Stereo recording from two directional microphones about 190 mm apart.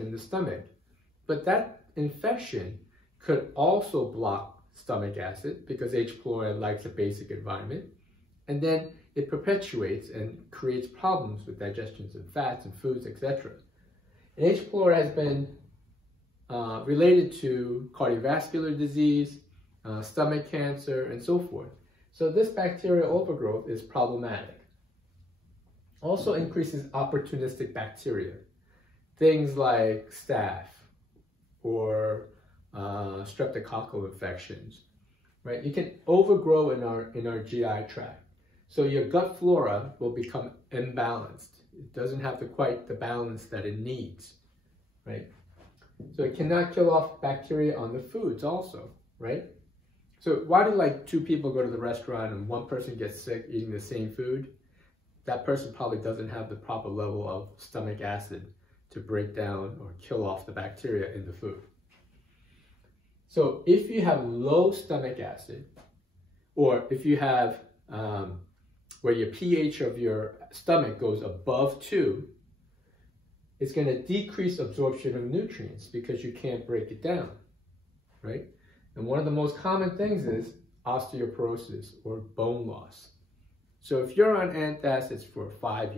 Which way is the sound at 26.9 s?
5° right (ahead or behind).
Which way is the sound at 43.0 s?
Centre (ahead or behind).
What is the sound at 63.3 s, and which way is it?
Speech, centre (ahead or behind).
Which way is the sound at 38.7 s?
5° right (ahead or behind).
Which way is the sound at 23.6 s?
5° right (ahead or behind).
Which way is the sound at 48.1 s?
5° right (ahead or behind).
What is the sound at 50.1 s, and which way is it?
Speech, centre (ahead or behind).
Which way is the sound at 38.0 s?
15° right (ahead or behind).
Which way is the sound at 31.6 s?
10° right (ahead or behind).